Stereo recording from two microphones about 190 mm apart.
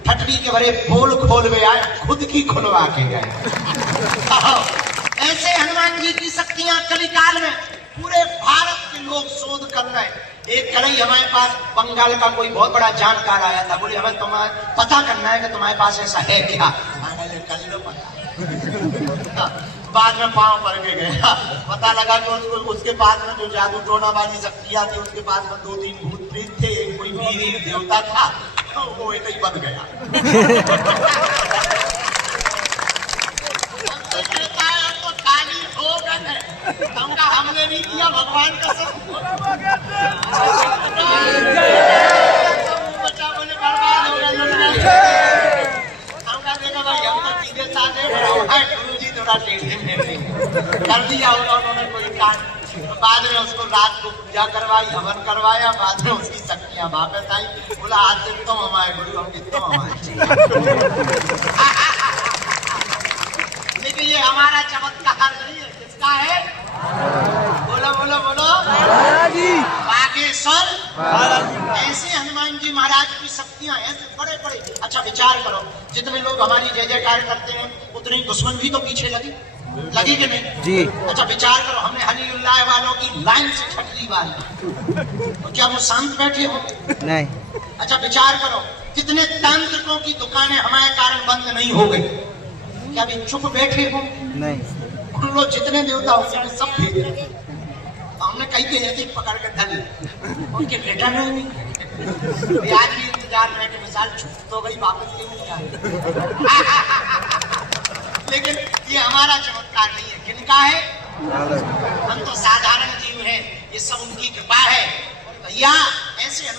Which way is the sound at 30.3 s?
Centre (ahead or behind).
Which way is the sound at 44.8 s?
5° right (ahead or behind).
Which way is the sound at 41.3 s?
Centre (ahead or behind).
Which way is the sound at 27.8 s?
25° right (ahead or behind).